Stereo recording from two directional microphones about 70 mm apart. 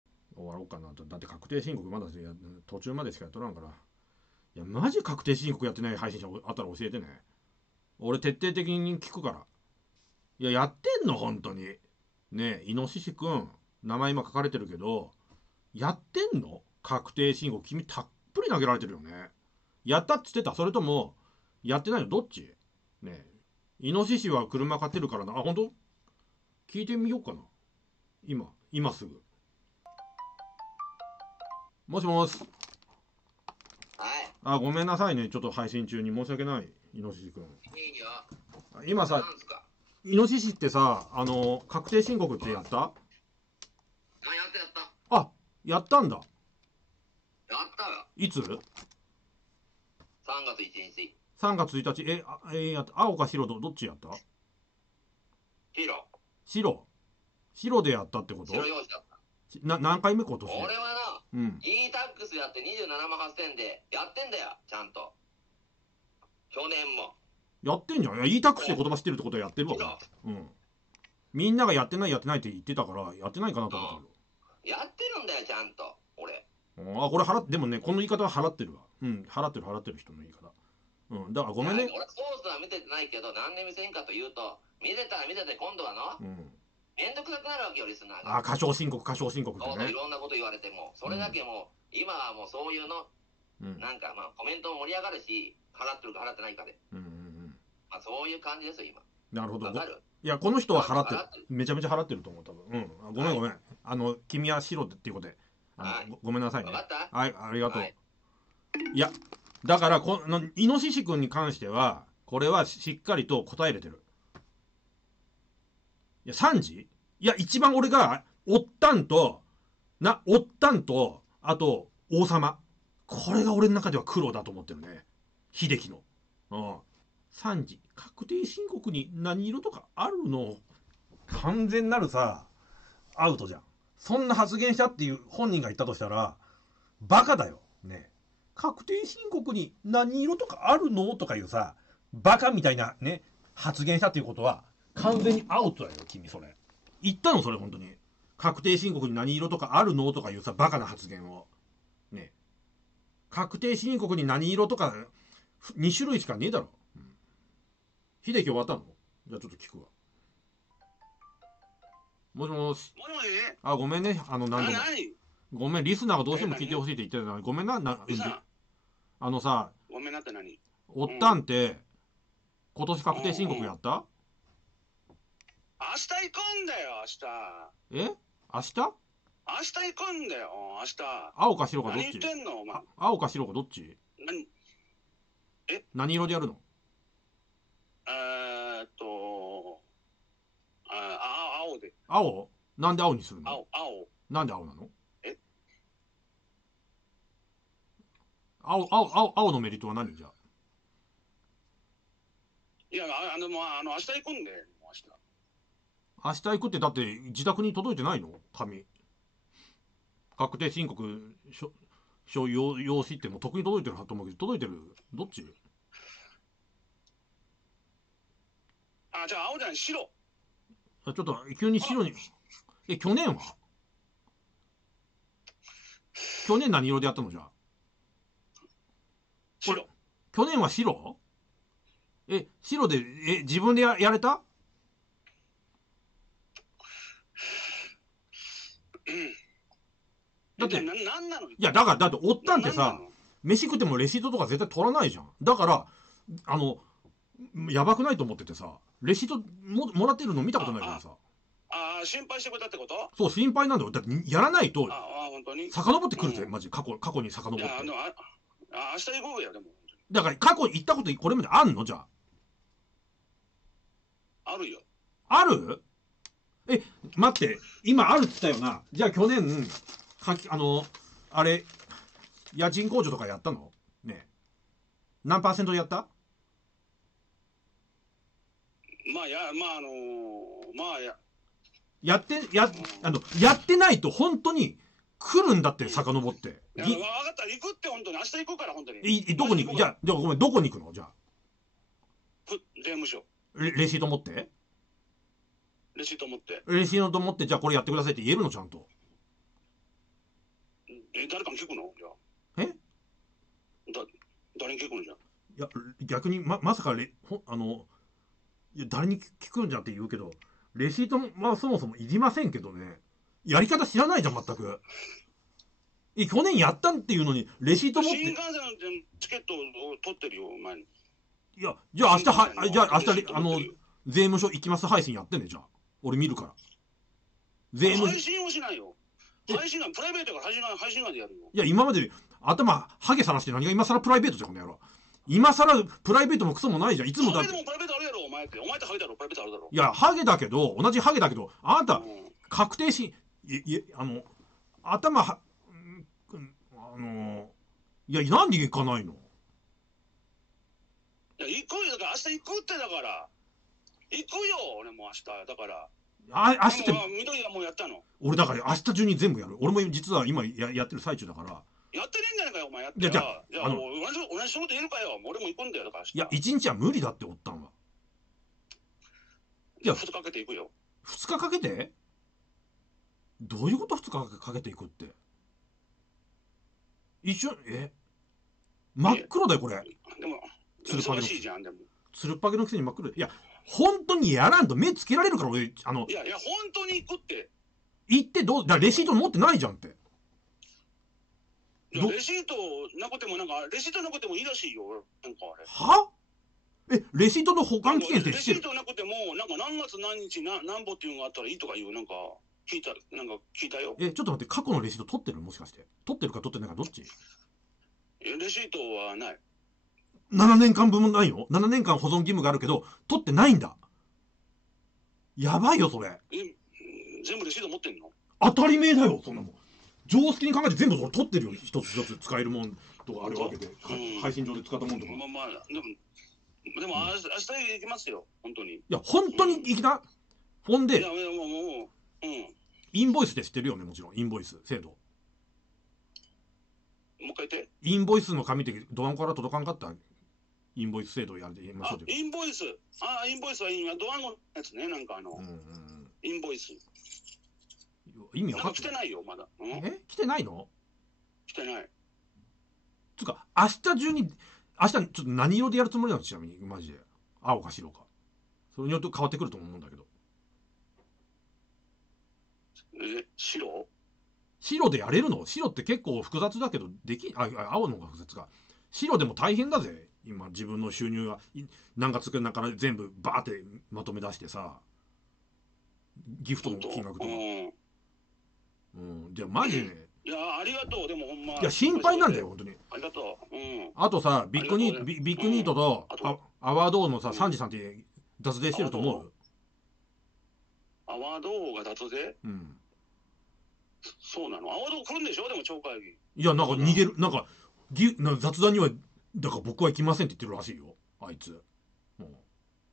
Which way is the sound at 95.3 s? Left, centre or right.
Left.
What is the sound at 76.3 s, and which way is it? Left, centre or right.
Speech, right.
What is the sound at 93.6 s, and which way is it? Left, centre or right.
Speech, right.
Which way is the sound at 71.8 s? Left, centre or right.
Right.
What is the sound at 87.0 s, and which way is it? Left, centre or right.
Speech, right.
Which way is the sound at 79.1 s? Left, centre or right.
Right.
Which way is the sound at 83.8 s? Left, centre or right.
Left.